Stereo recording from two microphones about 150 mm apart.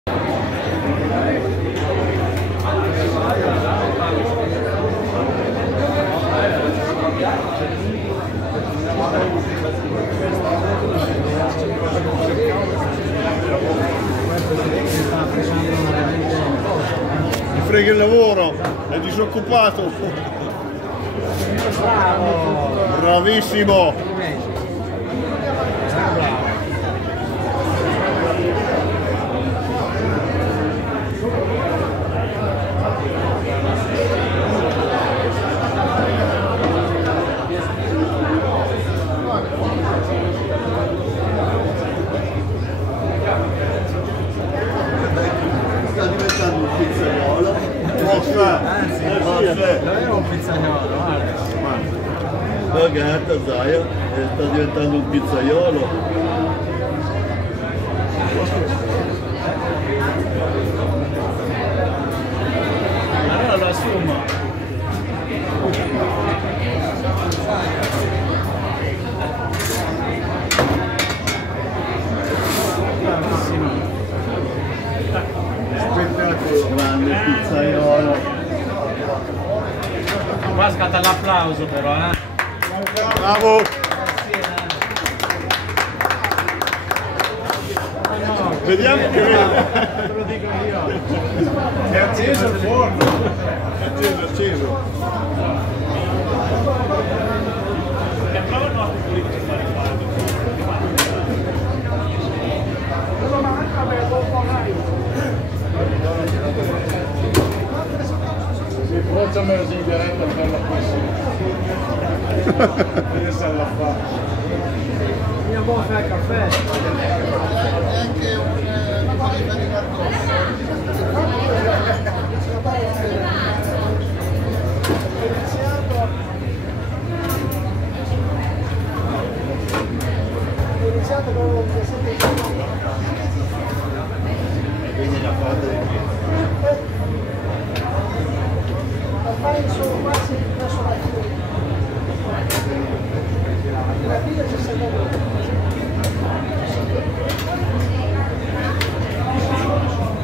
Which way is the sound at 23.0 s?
55° left (ahead or behind).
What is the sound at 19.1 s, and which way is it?
A man's voice, 60° left (ahead or behind).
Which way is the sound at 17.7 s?
90° left.